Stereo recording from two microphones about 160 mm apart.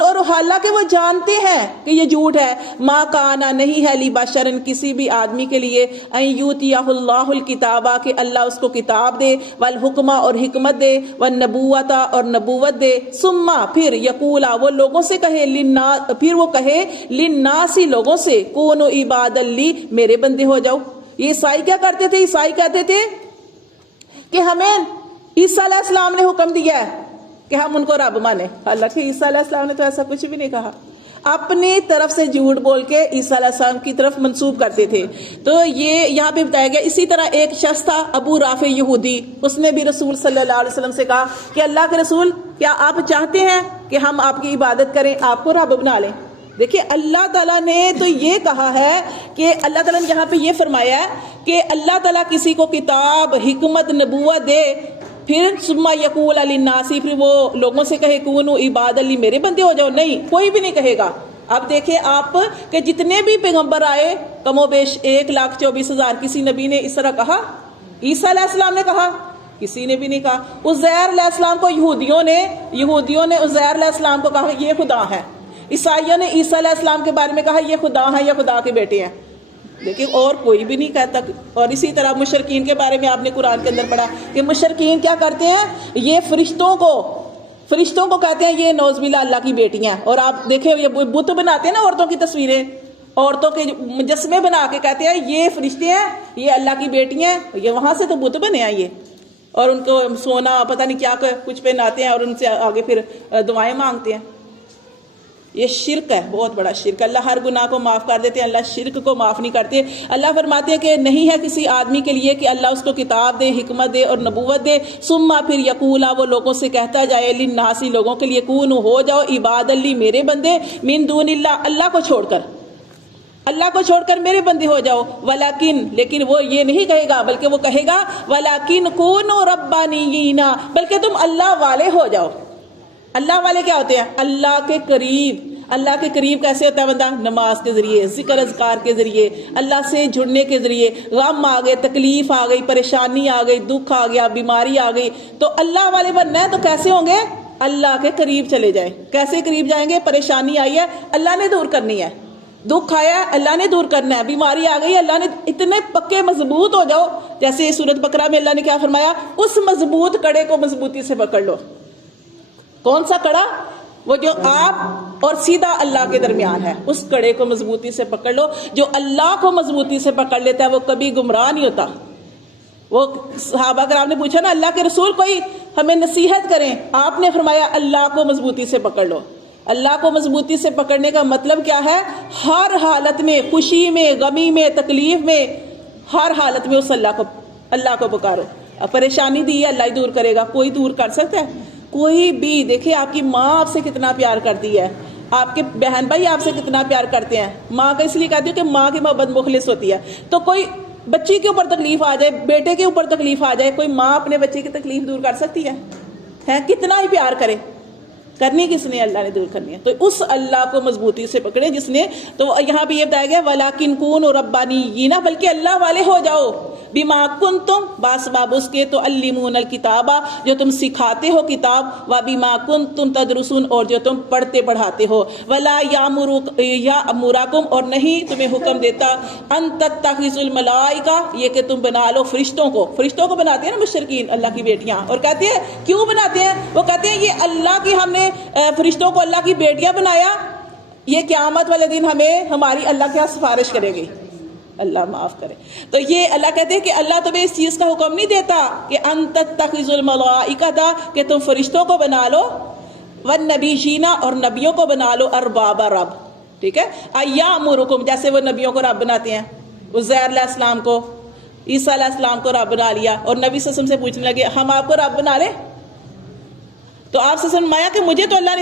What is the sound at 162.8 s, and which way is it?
A woman's voice, 35° right (ahead or behind).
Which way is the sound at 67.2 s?
35° right (ahead or behind).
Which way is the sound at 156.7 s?
30° right (ahead or behind).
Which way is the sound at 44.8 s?
30° right (ahead or behind).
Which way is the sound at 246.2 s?
40° right (ahead or behind).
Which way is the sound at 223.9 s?
35° right (ahead or behind).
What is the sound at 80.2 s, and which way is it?
A woman's voice, 40° right (ahead or behind).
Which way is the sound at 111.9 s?
35° right (ahead or behind).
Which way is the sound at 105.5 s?
40° right (ahead or behind).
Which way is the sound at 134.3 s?
35° right (ahead or behind).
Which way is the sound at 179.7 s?
35° right (ahead or behind).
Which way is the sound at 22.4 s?
30° right (ahead or behind).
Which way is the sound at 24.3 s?
30° right (ahead or behind).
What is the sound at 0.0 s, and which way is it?
A woman's voice, 30° right (ahead or behind).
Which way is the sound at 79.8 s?
55° right (ahead or behind).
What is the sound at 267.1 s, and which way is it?
A woman's voice, 40° right (ahead or behind).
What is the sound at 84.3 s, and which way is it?
A woman's voice, 40° right (ahead or behind).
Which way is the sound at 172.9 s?
35° right (ahead or behind).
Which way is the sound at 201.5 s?
30° right (ahead or behind).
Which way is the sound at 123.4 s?
35° right (ahead or behind).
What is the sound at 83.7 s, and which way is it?
A woman's voice, 55° right (ahead or behind).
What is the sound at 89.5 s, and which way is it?
Speech, 35° right (ahead or behind).